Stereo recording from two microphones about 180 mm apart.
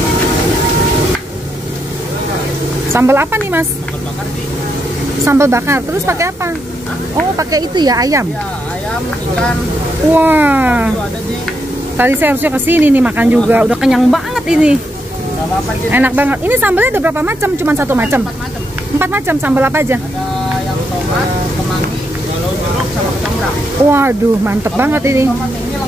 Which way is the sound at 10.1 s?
10° right (ahead or behind).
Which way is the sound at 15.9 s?
10° right (ahead or behind).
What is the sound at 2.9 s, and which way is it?
Speech, 15° right (ahead or behind).